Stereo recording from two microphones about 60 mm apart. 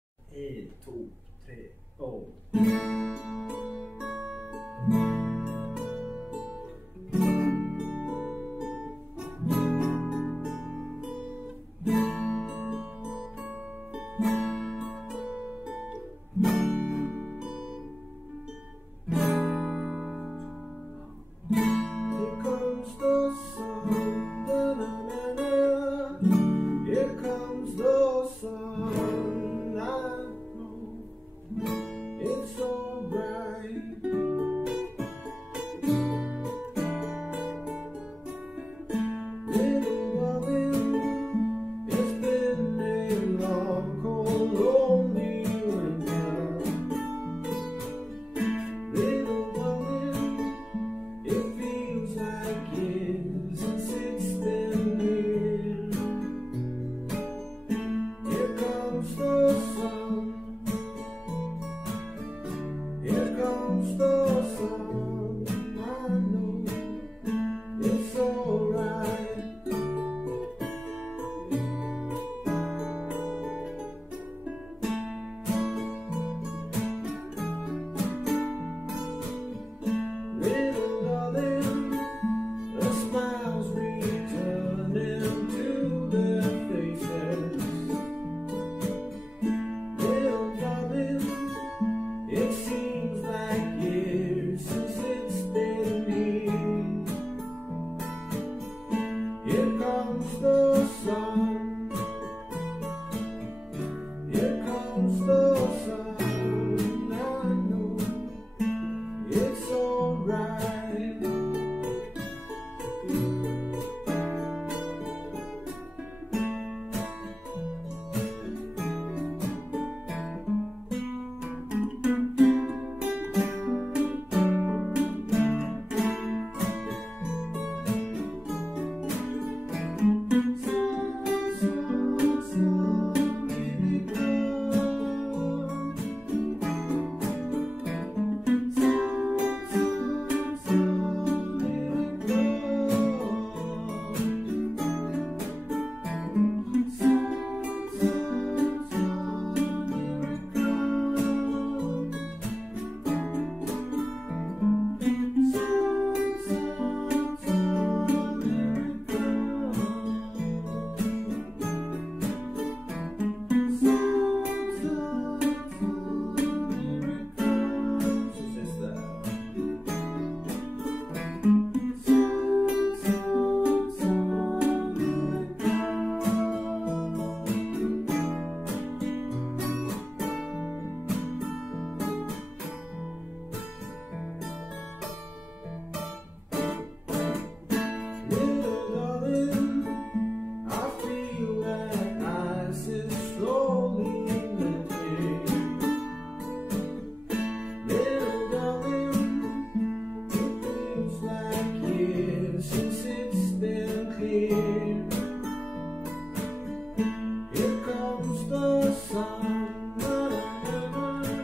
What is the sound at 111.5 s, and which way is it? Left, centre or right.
Music, centre.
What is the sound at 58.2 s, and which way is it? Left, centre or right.
Music, centre.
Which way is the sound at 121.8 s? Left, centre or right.
Centre.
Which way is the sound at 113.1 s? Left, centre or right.
Centre.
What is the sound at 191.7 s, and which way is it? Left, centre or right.
Music, centre.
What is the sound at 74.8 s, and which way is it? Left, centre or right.
Music, centre.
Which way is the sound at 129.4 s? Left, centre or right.
Centre.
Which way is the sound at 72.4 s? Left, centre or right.
Centre.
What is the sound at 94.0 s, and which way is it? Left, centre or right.
Music, centre.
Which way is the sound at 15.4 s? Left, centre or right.
Centre.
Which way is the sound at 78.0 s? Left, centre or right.
Centre.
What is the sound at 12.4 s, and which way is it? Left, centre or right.
Music, centre.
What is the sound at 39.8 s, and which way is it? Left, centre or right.
Music, centre.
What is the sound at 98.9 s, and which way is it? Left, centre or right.
Music, centre.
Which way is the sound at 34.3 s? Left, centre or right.
Right.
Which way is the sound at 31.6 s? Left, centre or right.
Centre.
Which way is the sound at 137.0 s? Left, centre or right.
Centre.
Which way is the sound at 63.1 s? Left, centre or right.
Centre.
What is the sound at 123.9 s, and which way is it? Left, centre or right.
Music, centre.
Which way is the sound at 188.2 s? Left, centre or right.
Centre.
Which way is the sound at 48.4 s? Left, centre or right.
Centre.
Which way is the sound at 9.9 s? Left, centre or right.
Centre.